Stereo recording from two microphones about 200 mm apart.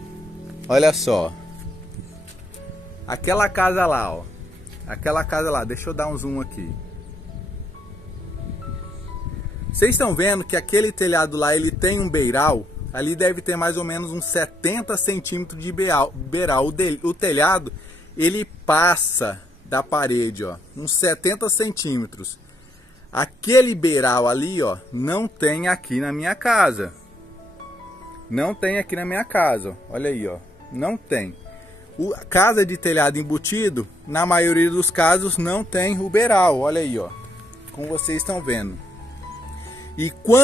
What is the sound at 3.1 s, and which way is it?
Speech, 15° left (ahead or behind).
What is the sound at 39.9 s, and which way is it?
Music, 10° left (ahead or behind).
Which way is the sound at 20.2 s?
15° left (ahead or behind).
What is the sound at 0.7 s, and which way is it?
Speech, centre (ahead or behind).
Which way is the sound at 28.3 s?
5° left (ahead or behind).